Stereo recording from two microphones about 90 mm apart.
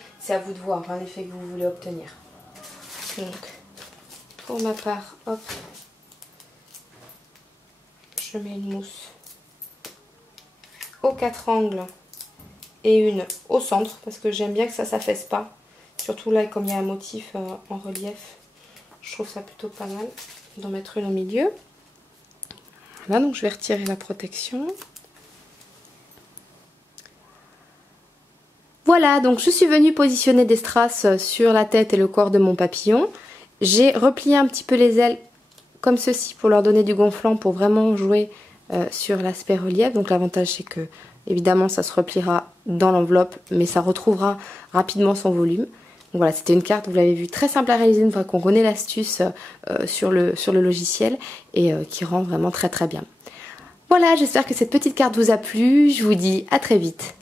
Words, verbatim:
C'est à vous de voir hein, l'effet que vous voulez obtenir. Donc, pour ma part, hop, je mets une mousse aux quatre angles et une au centre parce que j'aime bien que ça s'affaisse pas. Surtout là, comme il y a un motif euh, en relief, je trouve ça plutôt pas mal d'en mettre une au milieu. Voilà, donc je vais retirer la protection. Voilà, donc je suis venue positionner des strass sur la tête et le corps de mon papillon. J'ai replié un petit peu les ailes comme ceci pour leur donner du gonflant pour vraiment jouer euh, sur l'aspect relief. Donc l'avantage c'est que évidemment ça se repliera dans l'enveloppe mais ça retrouvera rapidement son volume. Donc voilà, c'était une carte, vous l'avez vu, très simple à réaliser une fois qu'on connaît l'astuce euh, sur, le, sur le logiciel et euh, qui rend vraiment très très bien. Voilà, j'espère que cette petite carte vous a plu. Je vous dis à très vite.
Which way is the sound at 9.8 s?
Centre (ahead or behind).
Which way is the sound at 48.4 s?
10° left (ahead or behind).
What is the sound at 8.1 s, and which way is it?
Speech, centre (ahead or behind).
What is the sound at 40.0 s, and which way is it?
A woman's voice, 25° right (ahead or behind).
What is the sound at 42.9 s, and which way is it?
Speech, 5° right (ahead or behind).